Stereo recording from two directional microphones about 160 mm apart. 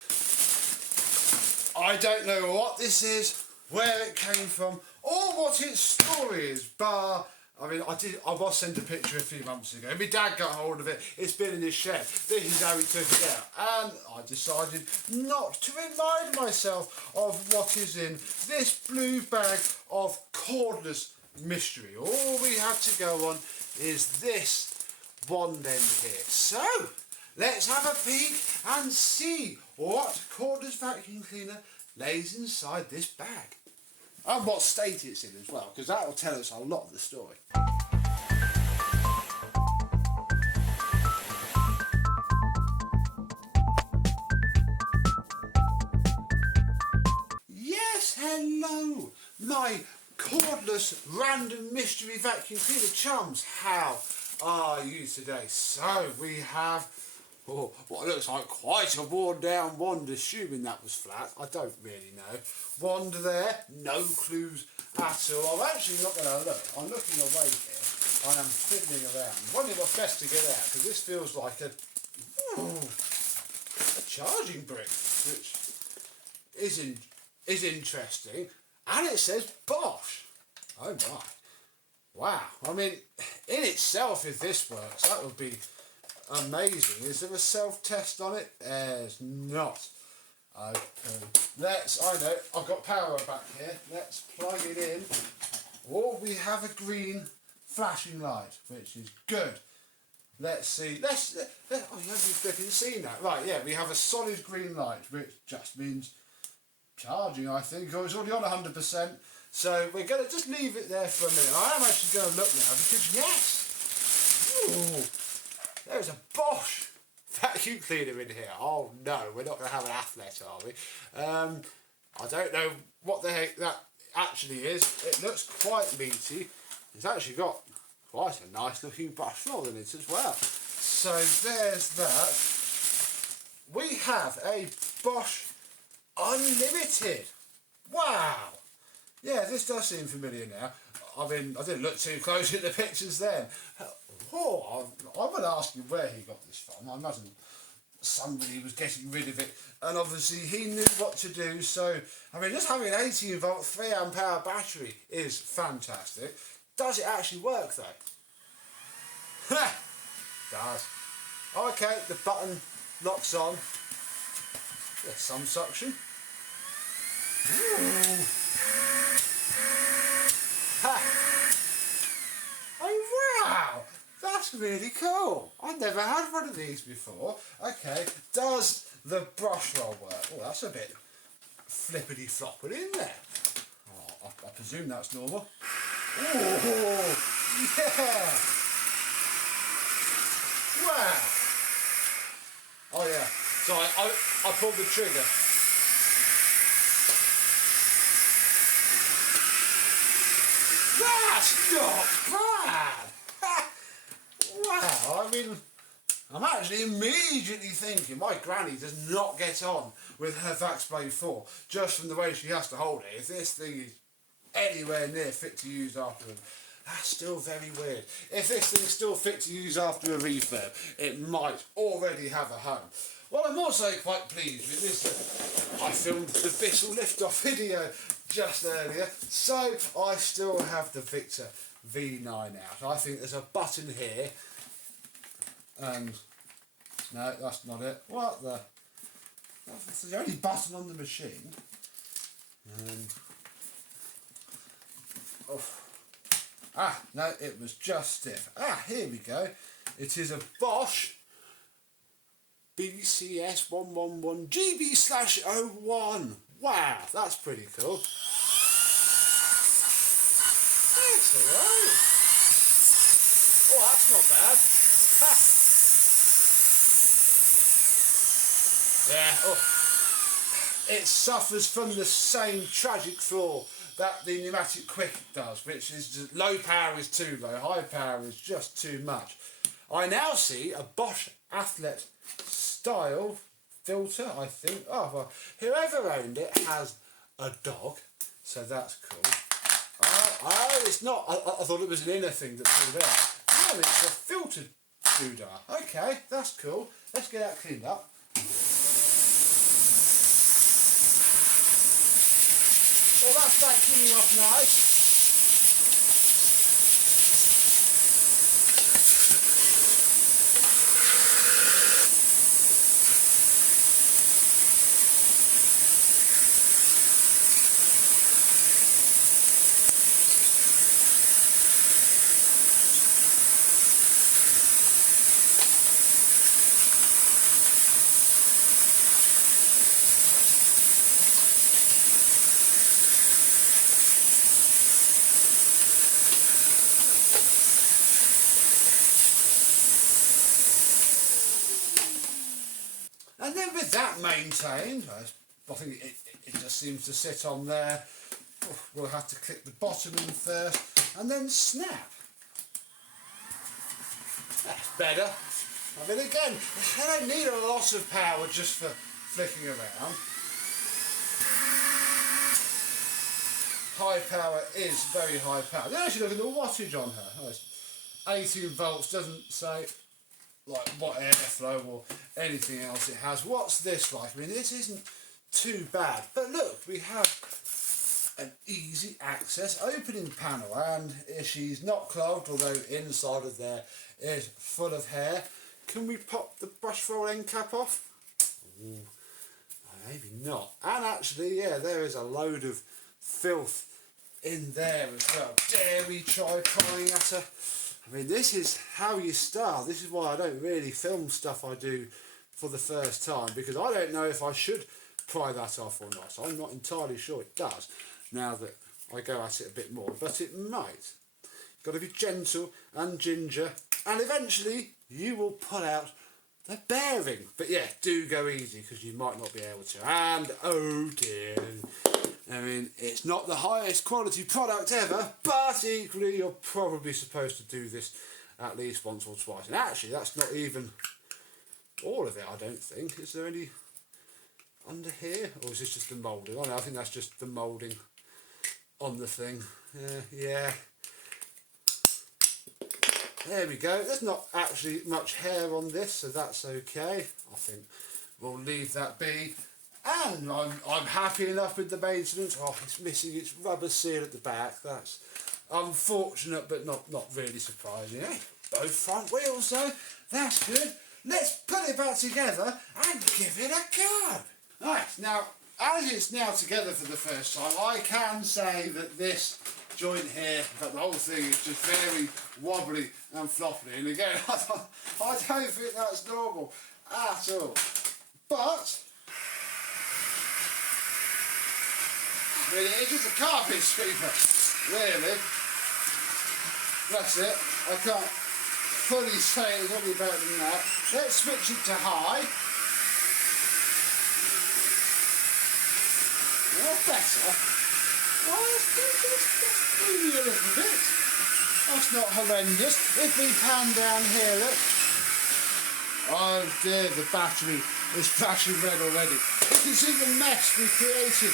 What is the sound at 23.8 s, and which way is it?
Speech, 5° left (ahead or behind).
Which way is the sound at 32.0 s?
5° left (ahead or behind).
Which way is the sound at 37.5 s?
Centre (ahead or behind).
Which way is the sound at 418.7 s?
15° right (ahead or behind).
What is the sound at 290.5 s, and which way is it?
Speech, 20° right (ahead or behind).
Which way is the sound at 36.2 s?
20° left (ahead or behind).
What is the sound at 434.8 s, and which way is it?
Speech, 15° right (ahead or behind).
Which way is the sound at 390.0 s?
15° right (ahead or behind).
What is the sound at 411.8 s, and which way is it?
Speech, 15° right (ahead or behind).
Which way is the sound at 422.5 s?
15° right (ahead or behind).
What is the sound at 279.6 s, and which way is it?
Speech, 15° right (ahead or behind).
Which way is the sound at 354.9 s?
20° right (ahead or behind).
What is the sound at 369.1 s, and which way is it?
Speech, 25° right (ahead or behind).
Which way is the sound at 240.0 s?
15° right (ahead or behind).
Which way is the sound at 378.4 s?
20° right (ahead or behind).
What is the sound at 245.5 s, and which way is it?
Speech, 15° right (ahead or behind).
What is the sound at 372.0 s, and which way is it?
Speech, 20° right (ahead or behind).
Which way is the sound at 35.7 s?
30° left (ahead or behind).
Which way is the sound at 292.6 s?
5° right (ahead or behind).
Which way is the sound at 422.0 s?
Centre (ahead or behind).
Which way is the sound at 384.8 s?
25° right (ahead or behind).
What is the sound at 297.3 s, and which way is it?
Speech, centre (ahead or behind).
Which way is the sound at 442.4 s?
10° right (ahead or behind).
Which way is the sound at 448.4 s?
20° right (ahead or behind).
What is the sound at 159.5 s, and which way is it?
Speech, 15° left (ahead or behind).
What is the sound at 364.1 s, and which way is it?
Speech, 25° right (ahead or behind).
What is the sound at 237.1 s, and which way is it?
Speech, 15° right (ahead or behind).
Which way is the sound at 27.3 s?
15° left (ahead or behind).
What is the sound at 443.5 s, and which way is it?
Speech, 15° right (ahead or behind).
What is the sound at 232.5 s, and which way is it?
Speech, 15° right (ahead or behind).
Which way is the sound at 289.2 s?
5° right (ahead or behind).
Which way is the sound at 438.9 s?
15° right (ahead or behind).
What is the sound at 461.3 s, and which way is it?
Speech, 20° right (ahead or behind).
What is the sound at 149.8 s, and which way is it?
A man's voice, 20° left (ahead or behind).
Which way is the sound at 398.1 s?
20° right (ahead or behind).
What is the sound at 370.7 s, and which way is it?
Speech, 25° right (ahead or behind).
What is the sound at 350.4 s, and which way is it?
Speech, 20° right (ahead or behind).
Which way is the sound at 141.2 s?
15° left (ahead or behind).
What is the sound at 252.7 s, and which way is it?
Speech, 30° right (ahead or behind).